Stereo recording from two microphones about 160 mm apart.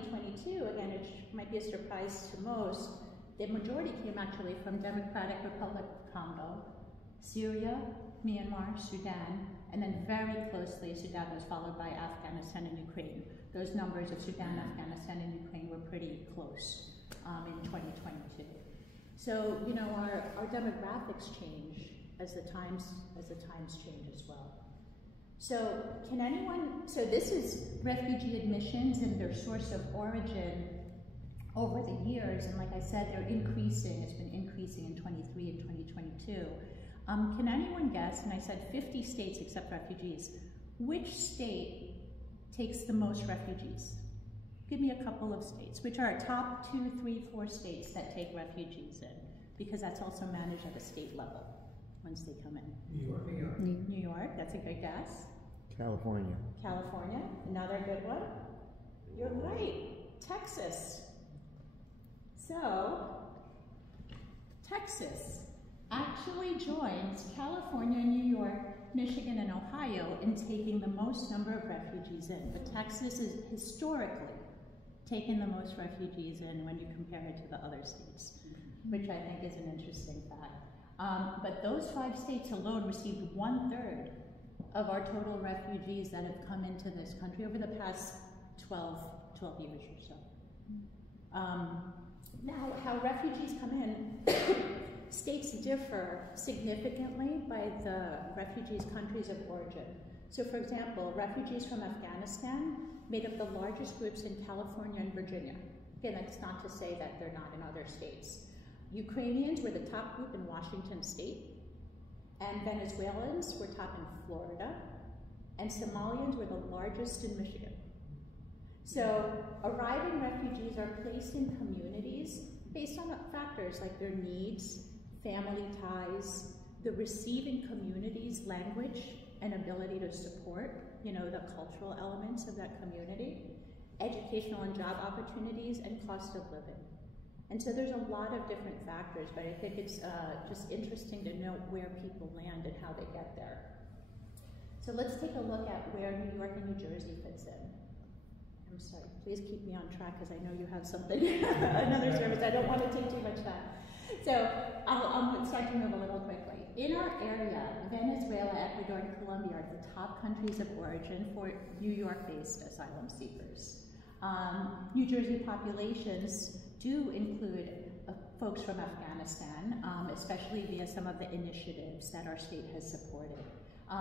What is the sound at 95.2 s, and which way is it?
A woman's voice, 25° left (ahead or behind).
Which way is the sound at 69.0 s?
Centre (ahead or behind).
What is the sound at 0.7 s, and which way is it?
A woman's voice, 15° left (ahead or behind).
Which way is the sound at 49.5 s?
15° left (ahead or behind).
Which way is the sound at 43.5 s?
15° left (ahead or behind).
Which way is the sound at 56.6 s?
20° left (ahead or behind).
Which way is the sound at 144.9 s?
20° left (ahead or behind).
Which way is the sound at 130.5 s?
20° left (ahead or behind).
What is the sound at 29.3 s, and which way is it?
A woman's voice, 5° left (ahead or behind).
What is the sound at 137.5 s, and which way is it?
A woman's voice, 20° left (ahead or behind).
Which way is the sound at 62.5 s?
20° left (ahead or behind).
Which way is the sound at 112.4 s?
20° left (ahead or behind).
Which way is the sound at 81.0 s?
5° left (ahead or behind).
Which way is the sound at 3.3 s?
20° left (ahead or behind).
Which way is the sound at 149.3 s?
20° left (ahead or behind).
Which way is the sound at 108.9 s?
20° left (ahead or behind).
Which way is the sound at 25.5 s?
20° left (ahead or behind).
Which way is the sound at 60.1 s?
20° left (ahead or behind).